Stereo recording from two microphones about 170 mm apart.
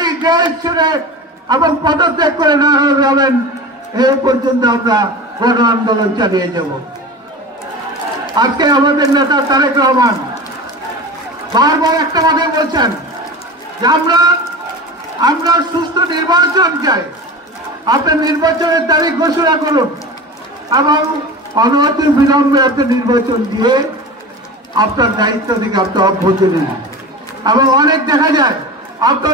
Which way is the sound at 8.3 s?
25° right (ahead or behind).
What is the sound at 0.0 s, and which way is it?
A man's voice, 25° right (ahead or behind).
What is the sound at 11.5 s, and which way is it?
A man's voice, 25° right (ahead or behind).